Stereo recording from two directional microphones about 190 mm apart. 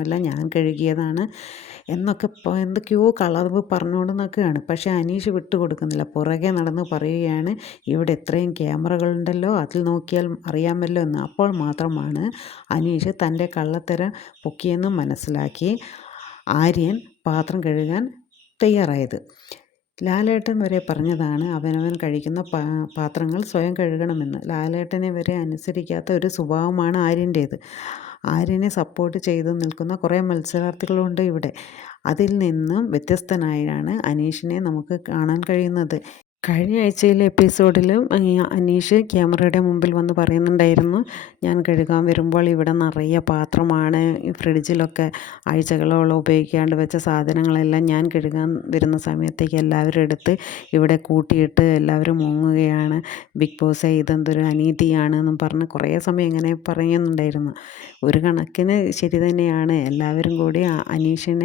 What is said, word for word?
അല്ല ഞാൻ കഴുകിയതാണ് എന്നൊക്കെ എന്തൊക്കെയോ കളവ് പറഞ്ഞുകൊണ്ട് നിൽക്കുകയാണ്. പക്ഷേ അനീഷ് വിട്ടു കൊടുക്കുന്നില്ല, പുറകെ നടന്ന് പറയുകയാണ് ഇവിടെ എത്രയും ക്യാമറകളുണ്ടല്ലോ, അതിൽ നോക്കിയാൽ അറിയാമല്ലോ എന്ന്. അപ്പോൾ മാത്രമാണ് അനീഷ് തൻ്റെ കള്ളത്തരം പൊക്കിയെന്നും മനസ്സിലാക്കി ആര്യൻ പാത്രം കഴുകാൻ തയ്യാറായത്. ലാലേട്ടൻ വരെ പറഞ്ഞതാണ് അവനവൻ കഴിക്കുന്ന പാ പാത്രങ്ങൾ സ്വയം കഴുകണമെന്ന്. ലാലേട്ടനെ വരെ അനുസരിക്കാത്ത ഒരു സ്വഭാവമാണ് ആര്യൻ്റേത്. ആര്യനെ സപ്പോർട്ട് ചെയ്ത് നിൽക്കുന്ന കുറേ മത്സരാർത്ഥികളുണ്ട് ഇവിടെ. അതിൽ നിന്നും വ്യത്യസ്തനായാണ് അനീഷിനെ നമുക്ക് കാണാൻ കഴിയുന്നത്. കഴിഞ്ഞ ആഴ്ചയിലെ എപ്പിസോഡിലും അനീഷ് ക്യാമറയുടെ മുമ്പിൽ വന്ന് പറയുന്നുണ്ടായിരുന്നു, ഞാൻ കഴുകാൻ വരുമ്പോൾ ഇവിടെ നിറയെ പാത്രമാണ്, ഫ്രിഡ്ജിലൊക്കെ ആഴ്ചകളോളം ഉപയോഗിക്കാണ്ട് വെച്ച സാധനങ്ങളെല്ലാം ഞാൻ കഴുകാൻ വരുന്ന സമയത്തേക്ക് എല്ലാവരും എടുത്ത് ഇവിടെ കൂട്ടിയിട്ട് എല്ലാവരും മുങ്ങുകയാണ്, ബിഗ് ബോസ് ഇതെന്തൊരു അനീതിയാണ് എന്നും പറഞ്ഞ് കുറേ സമയം ഇങ്ങനെ പറയുന്നുണ്ടായിരുന്നു. ഒരു കണക്കിന് ശരി തന്നെയാണ്. എല്ലാവരും കൂടി അനീഷിനെ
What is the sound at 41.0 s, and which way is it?
Speech, 40° left (ahead or behind).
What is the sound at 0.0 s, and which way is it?
Speech, 35° left (ahead or behind).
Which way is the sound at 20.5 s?
35° left (ahead or behind).